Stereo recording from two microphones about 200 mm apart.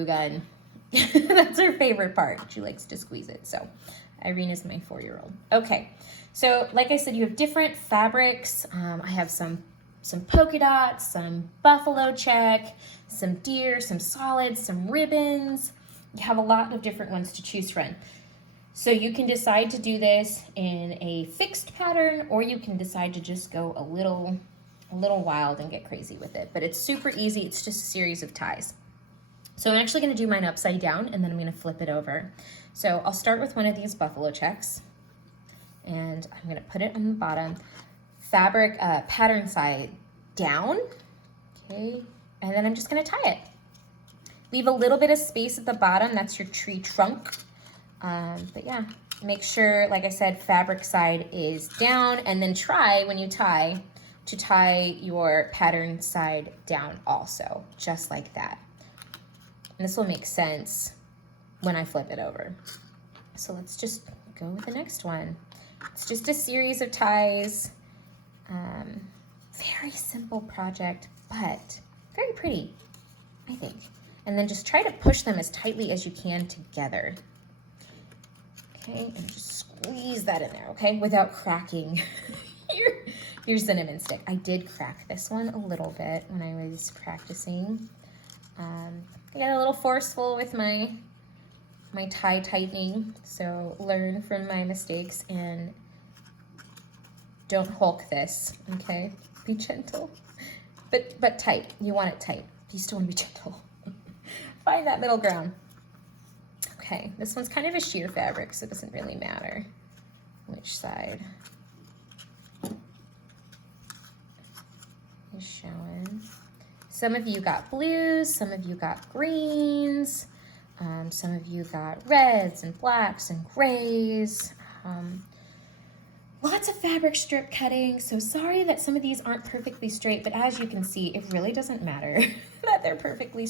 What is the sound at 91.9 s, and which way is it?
A woman's voice, 25° right (ahead or behind).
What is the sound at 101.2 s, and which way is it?
A woman's voice, 25° right (ahead or behind).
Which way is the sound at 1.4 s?
30° right (ahead or behind).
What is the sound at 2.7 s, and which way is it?
A woman's voice, 30° right (ahead or behind).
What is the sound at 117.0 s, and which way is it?
A woman's voice, 20° right (ahead or behind).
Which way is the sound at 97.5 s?
25° right (ahead or behind).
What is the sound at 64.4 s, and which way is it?
A woman's voice, 25° right (ahead or behind).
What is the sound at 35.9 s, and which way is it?
A woman's voice, 30° right (ahead or behind).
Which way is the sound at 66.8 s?
25° right (ahead or behind).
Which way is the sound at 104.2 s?
35° right (ahead or behind).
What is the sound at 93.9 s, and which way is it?
A woman's voice, 25° right (ahead or behind).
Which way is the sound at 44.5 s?
25° right (ahead or behind).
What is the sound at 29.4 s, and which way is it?
A woman's voice, 35° right (ahead or behind).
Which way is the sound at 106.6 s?
20° right (ahead or behind).